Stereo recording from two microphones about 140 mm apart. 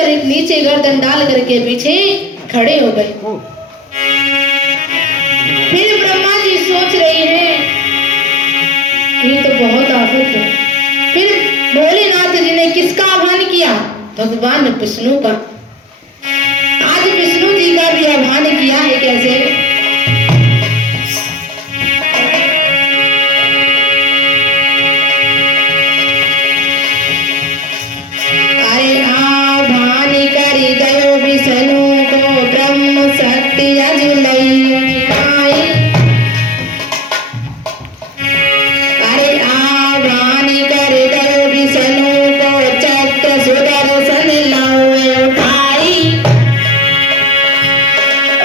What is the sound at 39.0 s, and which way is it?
Music, 90° right.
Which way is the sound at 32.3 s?
75° right (ahead or behind).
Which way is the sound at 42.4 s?
80° right.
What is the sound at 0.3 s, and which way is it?
A woman's voice, 65° right (ahead or behind).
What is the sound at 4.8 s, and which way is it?
Music, 65° right (ahead or behind).